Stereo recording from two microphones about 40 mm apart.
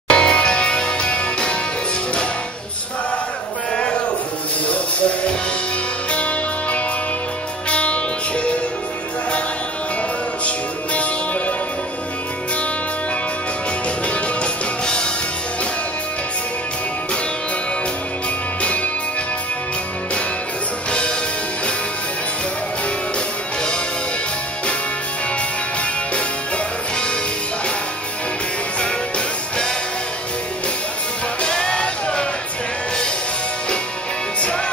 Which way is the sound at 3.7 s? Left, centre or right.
Left.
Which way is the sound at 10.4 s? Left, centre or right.
Left.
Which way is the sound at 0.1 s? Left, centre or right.
Left.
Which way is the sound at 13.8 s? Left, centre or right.
Left.